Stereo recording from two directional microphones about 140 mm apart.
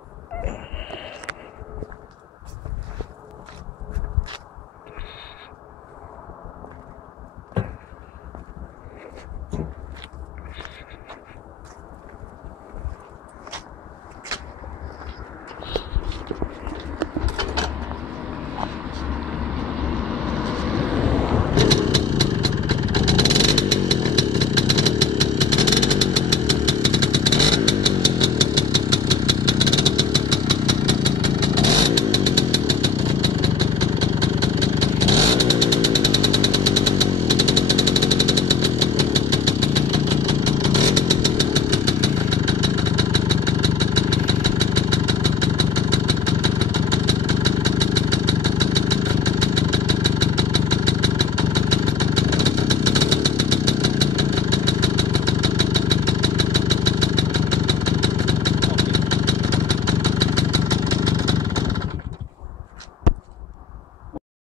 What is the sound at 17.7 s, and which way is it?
Vehicle, 15° right (ahead or behind).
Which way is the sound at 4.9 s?
90° left.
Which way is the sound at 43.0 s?
30° right (ahead or behind).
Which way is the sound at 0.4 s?
15° left (ahead or behind).